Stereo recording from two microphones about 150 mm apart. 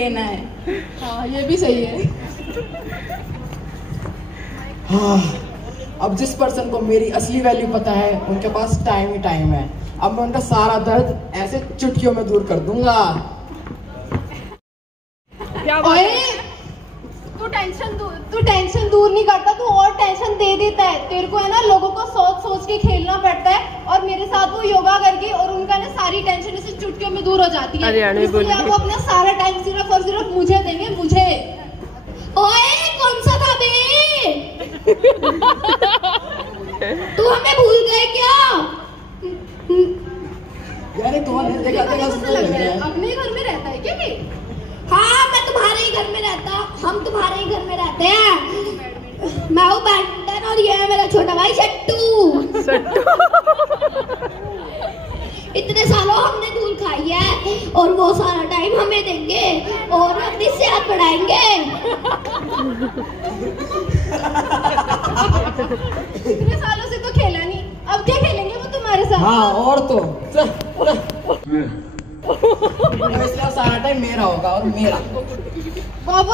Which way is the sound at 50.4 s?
25° left (ahead or behind).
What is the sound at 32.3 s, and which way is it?
Child singing, 25° left (ahead or behind).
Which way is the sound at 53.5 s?
10° right (ahead or behind).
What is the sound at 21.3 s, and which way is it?
A woman's voice, 25° left (ahead or behind).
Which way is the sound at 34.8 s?
35° left (ahead or behind).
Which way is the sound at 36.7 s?
20° right (ahead or behind).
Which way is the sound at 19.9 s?
30° left (ahead or behind).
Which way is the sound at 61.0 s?
35° left (ahead or behind).